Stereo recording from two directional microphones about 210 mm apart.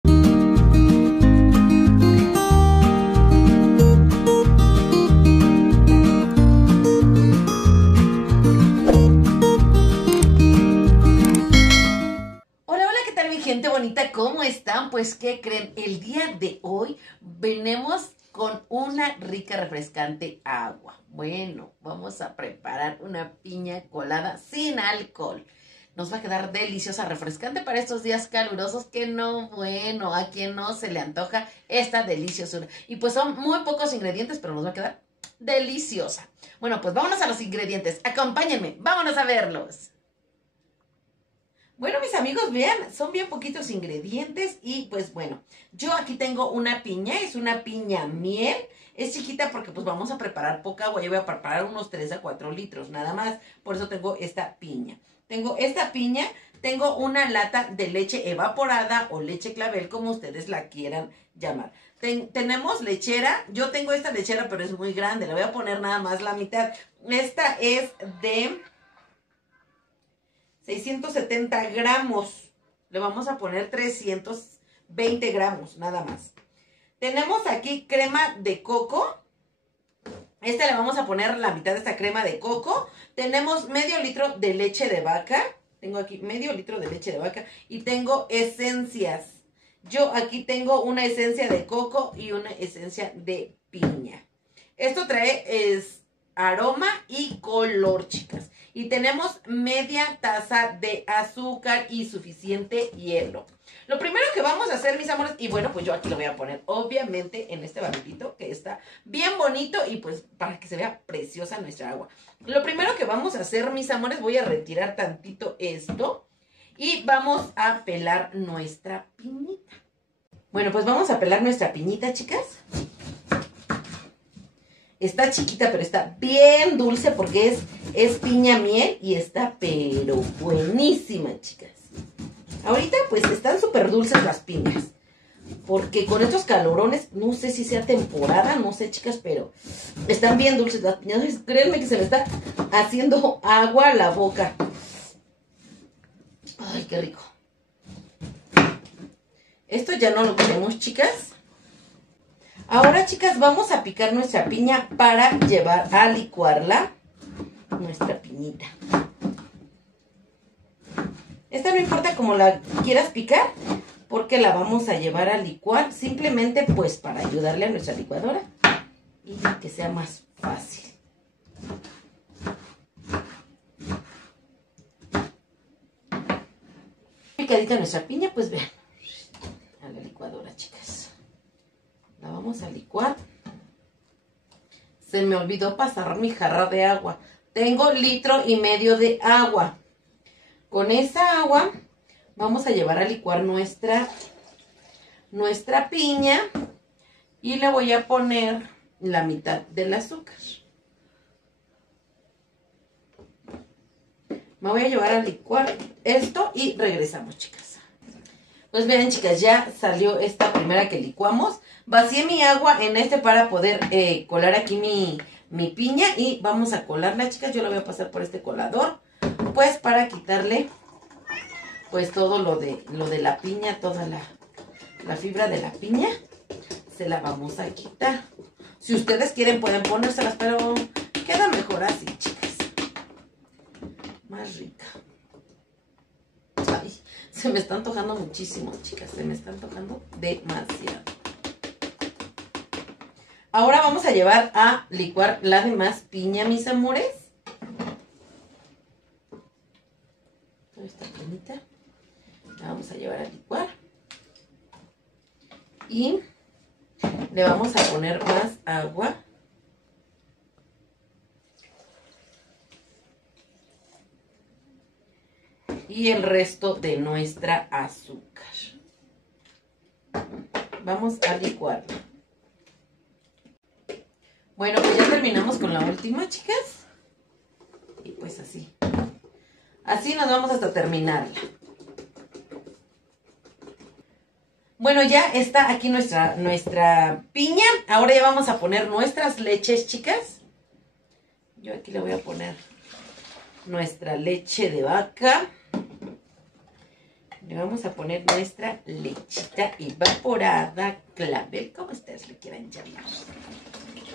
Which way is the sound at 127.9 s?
15° left (ahead or behind).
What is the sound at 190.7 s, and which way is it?
A woman's voice, 15° left (ahead or behind).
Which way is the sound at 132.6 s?
10° left (ahead or behind).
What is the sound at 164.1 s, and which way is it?
Speech, 10° left (ahead or behind).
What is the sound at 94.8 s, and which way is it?
A woman's voice, 10° left (ahead or behind).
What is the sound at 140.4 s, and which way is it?
A woman's voice, 15° left (ahead or behind).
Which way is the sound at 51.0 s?
5° left (ahead or behind).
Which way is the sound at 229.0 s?
10° left (ahead or behind).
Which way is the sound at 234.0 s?
10° left (ahead or behind).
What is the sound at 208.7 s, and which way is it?
A woman's voice, 15° left (ahead or behind).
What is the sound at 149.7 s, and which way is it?
A woman's voice, 10° left (ahead or behind).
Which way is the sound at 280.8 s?
15° left (ahead or behind).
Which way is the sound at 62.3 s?
10° left (ahead or behind).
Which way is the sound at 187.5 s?
15° left (ahead or behind).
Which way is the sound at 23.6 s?
10° left (ahead or behind).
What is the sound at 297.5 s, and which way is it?
A woman's voice, 5° left (ahead or behind).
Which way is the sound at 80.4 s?
10° left (ahead or behind).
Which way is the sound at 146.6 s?
15° left (ahead or behind).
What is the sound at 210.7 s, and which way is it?
Speech, 15° left (ahead or behind).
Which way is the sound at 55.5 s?
10° left (ahead or behind).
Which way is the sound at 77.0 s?
10° left (ahead or behind).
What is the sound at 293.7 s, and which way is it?
A woman's voice, 10° left (ahead or behind).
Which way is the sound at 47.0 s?
10° left (ahead or behind).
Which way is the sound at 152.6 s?
10° left (ahead or behind).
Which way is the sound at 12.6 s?
15° left (ahead or behind).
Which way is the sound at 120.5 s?
15° left (ahead or behind).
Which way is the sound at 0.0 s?
Centre (ahead or behind).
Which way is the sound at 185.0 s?
15° left (ahead or behind).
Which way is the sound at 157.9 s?
10° left (ahead or behind).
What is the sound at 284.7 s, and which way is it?
A woman's voice, 10° left (ahead or behind).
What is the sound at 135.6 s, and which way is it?
Speech, 15° left (ahead or behind).